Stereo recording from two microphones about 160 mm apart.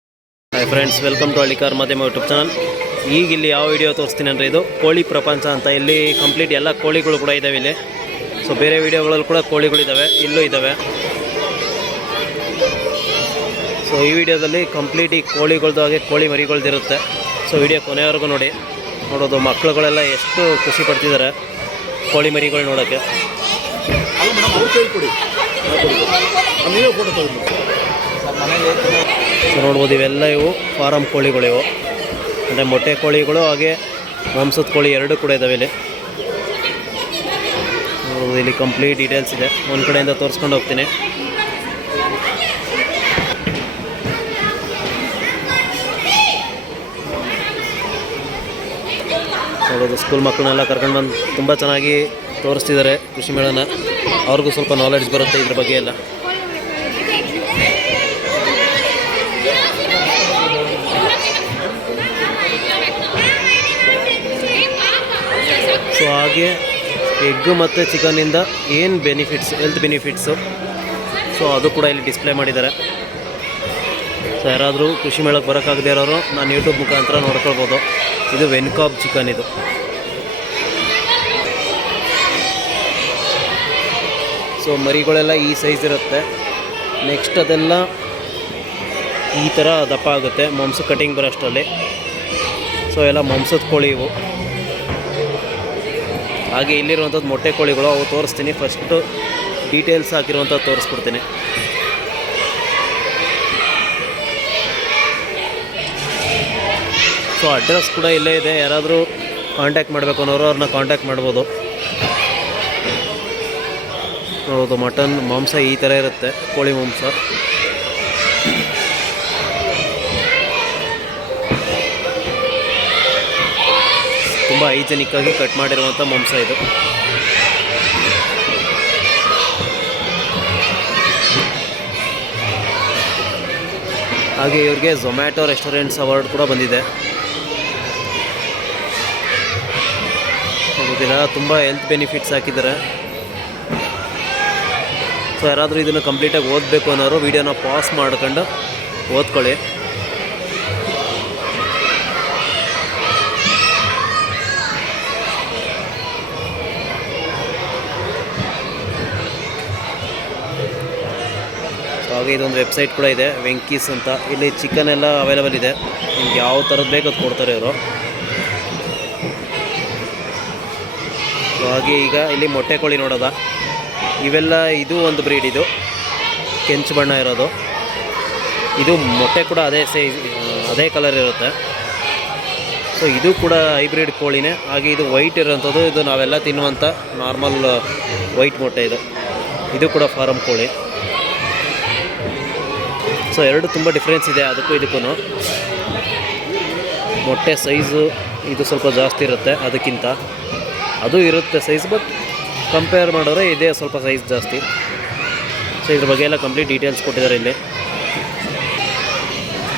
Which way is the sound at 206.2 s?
Centre (ahead or behind).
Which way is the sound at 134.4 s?
20° left (ahead or behind).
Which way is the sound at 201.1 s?
5° left (ahead or behind).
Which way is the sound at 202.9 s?
10° left (ahead or behind).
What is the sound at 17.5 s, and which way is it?
Speech, 25° left (ahead or behind).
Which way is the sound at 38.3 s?
15° left (ahead or behind).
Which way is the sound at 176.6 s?
20° left (ahead or behind).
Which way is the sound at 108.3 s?
20° left (ahead or behind).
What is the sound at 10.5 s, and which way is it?
Speech, 15° left (ahead or behind).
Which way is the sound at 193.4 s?
10° left (ahead or behind).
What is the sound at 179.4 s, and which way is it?
Speech, 25° left (ahead or behind).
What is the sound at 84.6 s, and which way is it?
Speech, 20° left (ahead or behind).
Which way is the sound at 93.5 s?
20° left (ahead or behind).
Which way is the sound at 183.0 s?
15° left (ahead or behind).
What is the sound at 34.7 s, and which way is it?
Speech, 10° left (ahead or behind).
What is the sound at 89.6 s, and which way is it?
Speech, 10° left (ahead or behind).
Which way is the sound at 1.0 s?
5° left (ahead or behind).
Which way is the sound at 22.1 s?
5° left (ahead or behind).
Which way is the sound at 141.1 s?
20° left (ahead or behind).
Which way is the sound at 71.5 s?
20° left (ahead or behind).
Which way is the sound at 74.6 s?
10° left (ahead or behind).